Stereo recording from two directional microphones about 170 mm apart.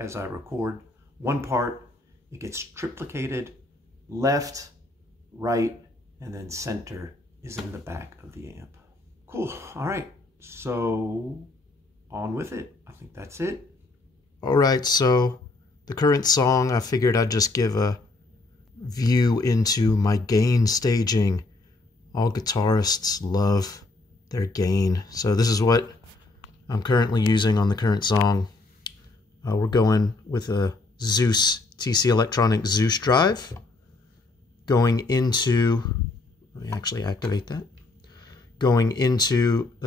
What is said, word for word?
as I record one part, it gets triplicated, left, right, and then center is in the back of the amp. Cool, all right, so on with it. I think that's it. All right, so the current song, I figured I'd just give a view into my gain staging. All guitarists love their gain. So this is what I'm currently using on the current song. Uh, we're going with a Zeus, T C Electronic Zeus drive. Going into, let me actually activate that. Going into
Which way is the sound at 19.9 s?
20° left (ahead or behind).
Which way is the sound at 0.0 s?
15° right (ahead or behind).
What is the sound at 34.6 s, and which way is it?
Speech, 25° left (ahead or behind).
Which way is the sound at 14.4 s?
20° left (ahead or behind).